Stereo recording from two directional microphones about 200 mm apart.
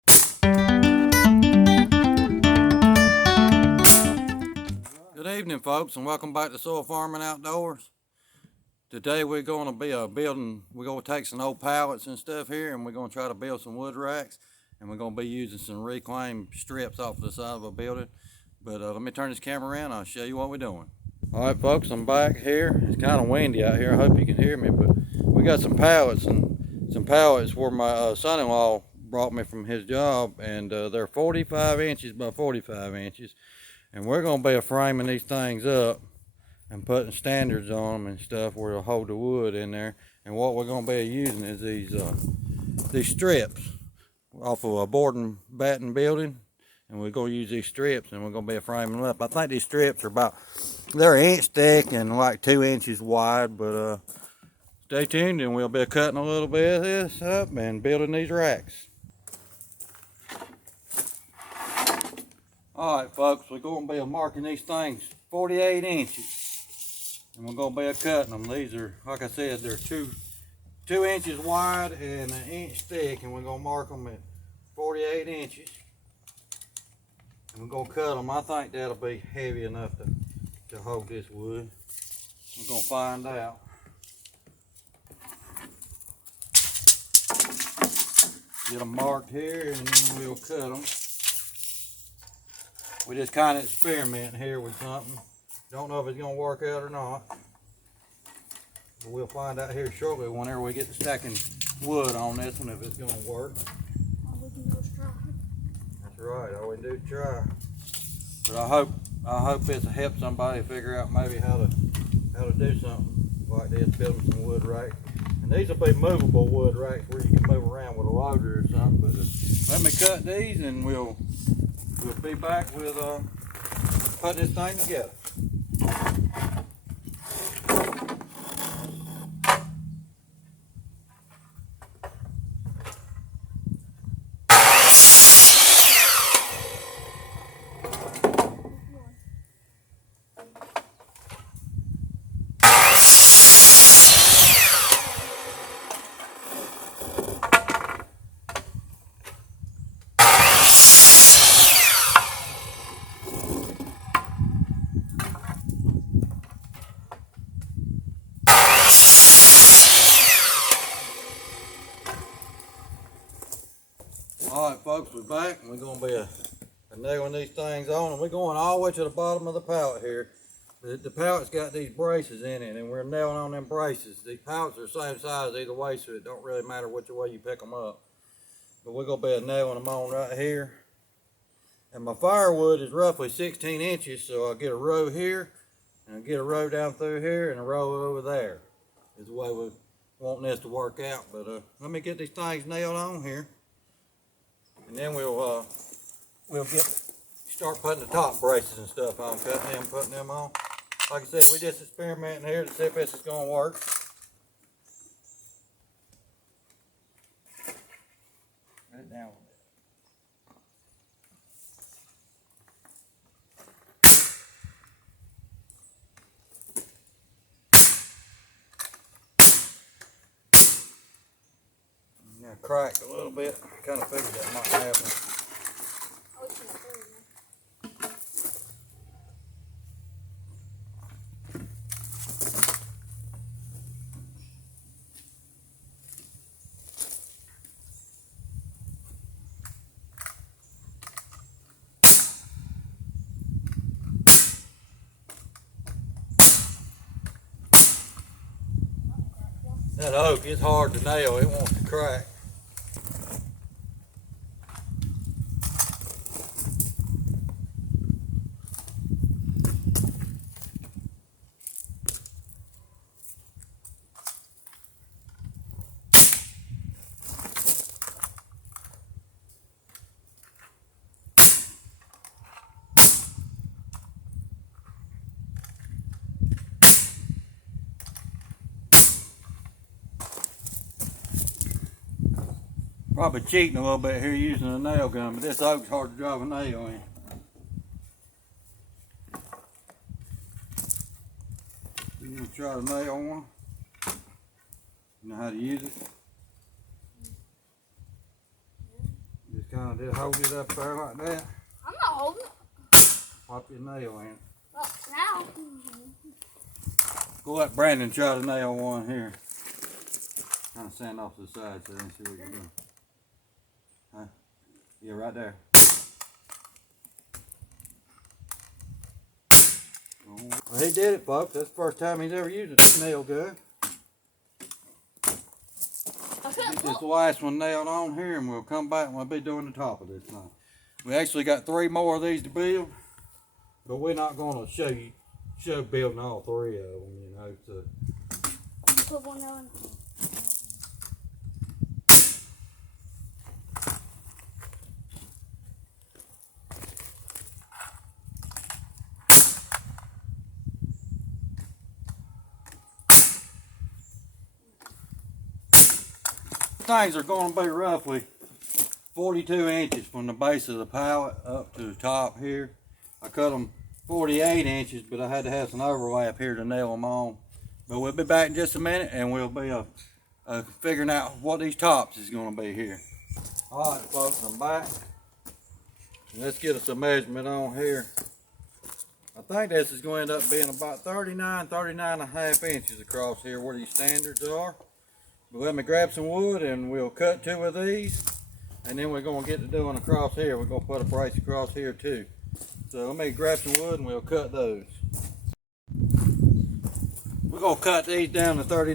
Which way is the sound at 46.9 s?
5° left (ahead or behind).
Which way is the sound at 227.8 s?
5° left (ahead or behind).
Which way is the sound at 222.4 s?
Centre (ahead or behind).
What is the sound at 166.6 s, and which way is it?
Cutlery, 15° left (ahead or behind).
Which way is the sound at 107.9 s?
10° left (ahead or behind).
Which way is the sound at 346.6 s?
10° left (ahead or behind).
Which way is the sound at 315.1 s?
10° right (ahead or behind).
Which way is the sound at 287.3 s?
10° left (ahead or behind).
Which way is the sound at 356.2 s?
10° left (ahead or behind).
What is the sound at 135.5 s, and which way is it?
Wood, centre (ahead or behind).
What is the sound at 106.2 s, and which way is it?
Speech, centre (ahead or behind).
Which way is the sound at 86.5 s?
Centre (ahead or behind).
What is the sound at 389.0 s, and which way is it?
Speech, 5° left (ahead or behind).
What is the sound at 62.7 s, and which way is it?
A man's voice, 5° right (ahead or behind).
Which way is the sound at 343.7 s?
15° left (ahead or behind).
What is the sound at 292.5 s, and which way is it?
Speech, 5° right (ahead or behind).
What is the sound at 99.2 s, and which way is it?
Speech, centre (ahead or behind).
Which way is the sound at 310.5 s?
10° right (ahead or behind).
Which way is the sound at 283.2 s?
5° right (ahead or behind).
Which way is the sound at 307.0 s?
Centre (ahead or behind).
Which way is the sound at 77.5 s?
Centre (ahead or behind).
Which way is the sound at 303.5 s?
5° left (ahead or behind).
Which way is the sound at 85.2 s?
Centre (ahead or behind).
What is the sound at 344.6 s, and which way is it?
Horse, 10° right (ahead or behind).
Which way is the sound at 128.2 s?
Centre (ahead or behind).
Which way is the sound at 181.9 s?
Centre (ahead or behind).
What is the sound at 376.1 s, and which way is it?
Speech, 5° left (ahead or behind).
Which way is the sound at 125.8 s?
5° left (ahead or behind).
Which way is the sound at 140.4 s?
Centre (ahead or behind).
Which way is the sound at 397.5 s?
Centre (ahead or behind).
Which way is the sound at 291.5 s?
Centre (ahead or behind).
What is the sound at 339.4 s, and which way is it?
Speech, 30° left (ahead or behind).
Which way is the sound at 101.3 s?
10° left (ahead or behind).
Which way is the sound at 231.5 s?
Centre (ahead or behind).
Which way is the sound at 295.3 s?
5° right (ahead or behind).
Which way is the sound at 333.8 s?
10° left (ahead or behind).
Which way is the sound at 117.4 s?
Centre (ahead or behind).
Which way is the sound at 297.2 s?
15° left (ahead or behind).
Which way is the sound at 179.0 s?
Centre (ahead or behind).